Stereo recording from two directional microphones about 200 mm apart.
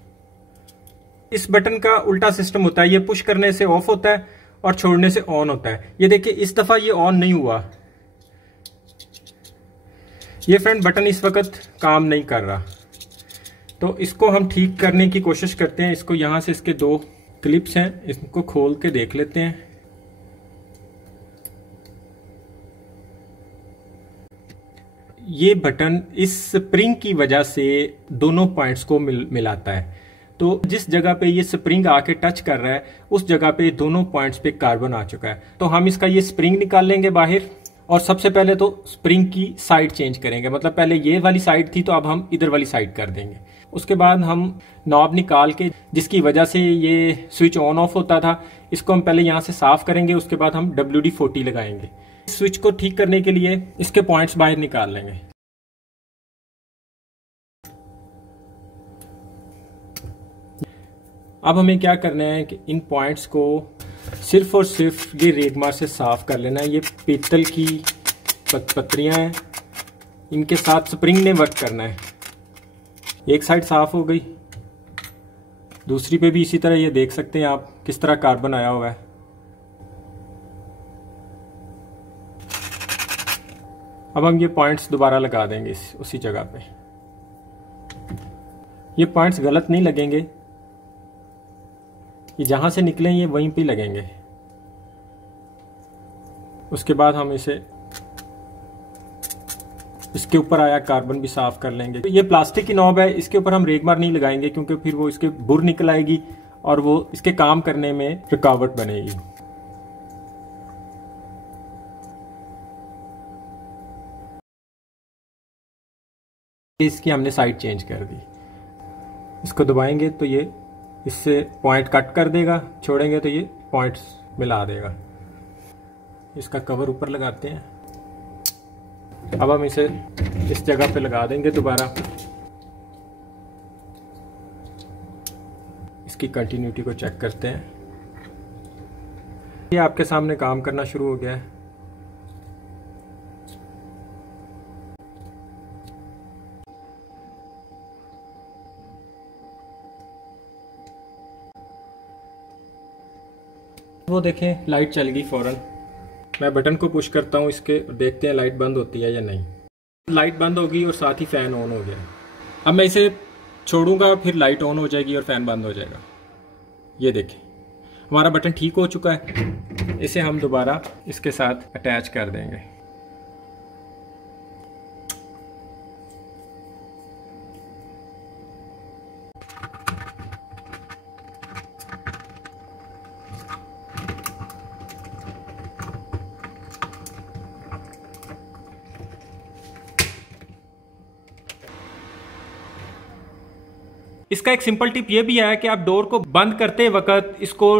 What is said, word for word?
इस बटन का उल्टा सिस्टम होता है, ये पुश करने से ऑफ होता है और छोड़ने से ऑन होता है। ये देखिए इस दफा ये ऑन नहीं हुआ, ये फ्रेंड बटन इस वक्त काम नहीं कर रहा। तो इसको हम ठीक करने की कोशिश करते हैं। इसको यहां से इसके दो क्लिप्स हैं, इसको खोल के देख लेते हैं। ये बटन इस स्प्रिंग की वजह से दोनों पॉइंट्स को मिल, मिलाता है। तो जिस जगह पे ये स्प्रिंग आके टच कर रहा है उस जगह पे दोनों पॉइंट्स पे कार्बन आ चुका है। तो हम इसका ये स्प्रिंग निकाल लेंगे बाहर और सबसे पहले तो स्प्रिंग की साइड चेंज करेंगे। मतलब पहले ये वाली साइड थी तो अब हम इधर वाली साइड कर देंगे। उसके बाद हम नॉब निकाल के जिसकी वजह से ये स्विच ऑन ऑफ होता था, इसको हम पहले यहाँ से साफ करेंगे। उसके बाद हम डब्ल्यू डी फोर्टी लगाएंगे। स्विच को ठीक करने के लिए इसके पॉइंट्स बाहर निकाल लेंगे। अब हमें क्या करना है कि इन पॉइंट्स को सिर्फ और सिर्फ ये रेगमार से साफ कर लेना है। ये पीतल की पत्रियां हैं, इनके साथ स्प्रिंग ने वर्क करना है। एक साइड साफ हो गई, दूसरी पे भी इसी तरह ये देख सकते हैं आप किस तरह कार्बन आया हुआ है। अब हम ये पॉइंट्स दोबारा लगा देंगे इस उसी जगह पे। ये पॉइंट्स गलत नहीं लगेंगे, ये जहां से निकले ये वहीं पे लगेंगे। उसके बाद हम इसे इसके ऊपर आया कार्बन भी साफ कर लेंगे। तो ये प्लास्टिक की नॉब है, इसके ऊपर हम रेगमार नहीं लगाएंगे क्योंकि फिर वो इसके बुर निकल आएगी और वो इसके काम करने में रुकावट बनेगी। इसकी हमने साइड चेंज कर दी। इसको दबाएंगे तो ये इससे पॉइंट कट कर देगा, छोड़ेंगे तो ये पॉइंट्स मिला देगा। इसका कवर ऊपर लगाते हैं। अब हम इसे इस जगह पे लगा देंगे दोबारा। इसकी कंटिन्यूटी को चेक करते हैं। ये आपके सामने काम करना शुरू हो गया है। वो देखें लाइट चल गई फौरन। मैं बटन को पुश करता हूँ इसके, देखते हैं लाइट बंद होती है या नहीं। लाइट बंद होगी और साथ ही फैन ऑन हो गया। अब मैं इसे छोड़ूंगा फिर लाइट ऑन हो जाएगी और फैन बंद हो जाएगा। ये देखें हमारा बटन ठीक हो चुका है। इसे हम दोबारा इसके साथ अटैच कर देंगे। इसका एक सिंपल टिप ये भी है कि आप डोर को बंद करते वक्त इसको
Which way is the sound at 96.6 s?
25° left (ahead or behind).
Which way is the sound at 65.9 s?
20° left (ahead or behind).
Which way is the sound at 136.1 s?
20° left (ahead or behind).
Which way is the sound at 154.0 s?
25° left (ahead or behind).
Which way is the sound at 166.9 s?
30° left (ahead or behind).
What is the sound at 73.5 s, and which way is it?
Speech, 25° left (ahead or behind).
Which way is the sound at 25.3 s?
25° left (ahead or behind).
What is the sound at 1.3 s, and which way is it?
Speech, 15° left (ahead or behind).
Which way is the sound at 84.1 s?
20° left (ahead or behind).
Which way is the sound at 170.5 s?
20° left (ahead or behind).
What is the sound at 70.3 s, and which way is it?
Speech, 20° left (ahead or behind).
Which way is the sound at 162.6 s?
30° left (ahead or behind).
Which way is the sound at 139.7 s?
15° left (ahead or behind).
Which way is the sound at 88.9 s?
20° left (ahead or behind).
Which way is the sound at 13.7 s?
20° left (ahead or behind).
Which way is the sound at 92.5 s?
25° left (ahead or behind).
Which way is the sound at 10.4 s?
15° left (ahead or behind).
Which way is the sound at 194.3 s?
5° right (ahead or behind).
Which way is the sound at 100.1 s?
25° left (ahead or behind).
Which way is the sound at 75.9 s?
25° left (ahead or behind).